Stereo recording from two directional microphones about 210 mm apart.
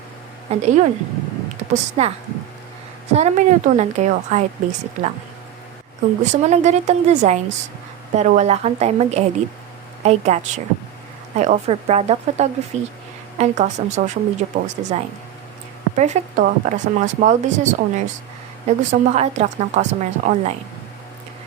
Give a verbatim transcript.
And ayun, tapos na. Sana may natutunan kayo kahit basic lang. Kung gusto mo ng ganitong designs, pero wala kang time mag-edit, I got you. I offer product photography and custom social media post design. Perfect to para sa mga small business owners na gustong maka-attract ng customers online.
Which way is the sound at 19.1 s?
30° right (ahead or behind).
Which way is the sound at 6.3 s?
35° right (ahead or behind).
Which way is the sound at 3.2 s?
30° right (ahead or behind).